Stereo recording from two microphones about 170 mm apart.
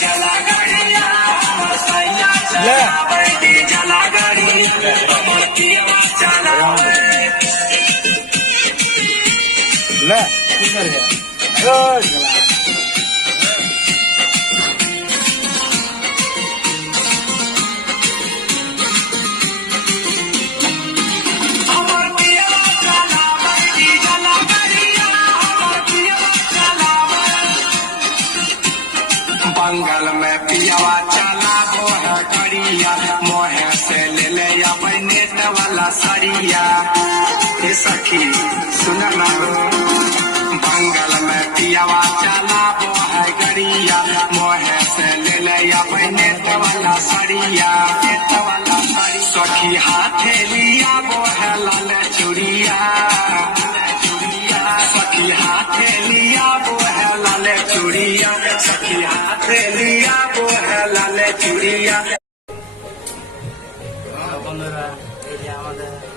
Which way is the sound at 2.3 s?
Centre (ahead or behind).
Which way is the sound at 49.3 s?
25° right (ahead or behind).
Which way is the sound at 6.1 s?
15° right (ahead or behind).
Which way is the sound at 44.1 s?
25° right (ahead or behind).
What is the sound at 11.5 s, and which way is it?
Speech, centre (ahead or behind).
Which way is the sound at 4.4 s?
35° right (ahead or behind).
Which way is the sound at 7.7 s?
45° right (ahead or behind).